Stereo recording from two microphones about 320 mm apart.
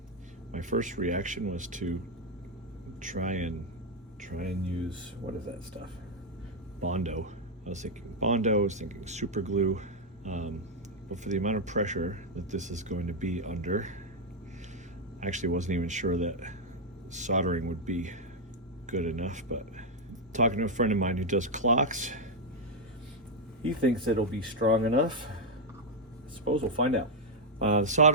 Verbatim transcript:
My first reaction was to try and try and use, what is that stuff? Bondo. I was thinking Bondo, I was thinking super glue, um, but for the amount of pressure that this is going to be under, I actually wasn't even sure that soldering would be good enough. But talking to a friend of mine who does clocks, he thinks it'll be strong enough. I suppose we'll find out. Uh, the solder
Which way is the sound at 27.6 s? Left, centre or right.
Right.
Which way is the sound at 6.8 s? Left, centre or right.
Right.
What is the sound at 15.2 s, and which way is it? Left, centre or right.
Speech, right.